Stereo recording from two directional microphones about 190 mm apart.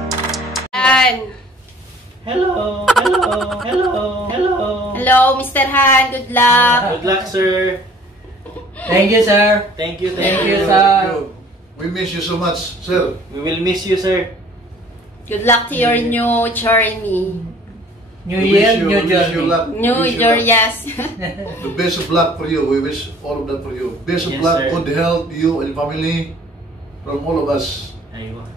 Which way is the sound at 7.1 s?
15° right (ahead or behind).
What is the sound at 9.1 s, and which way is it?
Speech, 20° right (ahead or behind).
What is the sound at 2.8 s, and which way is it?
Speech, centre (ahead or behind).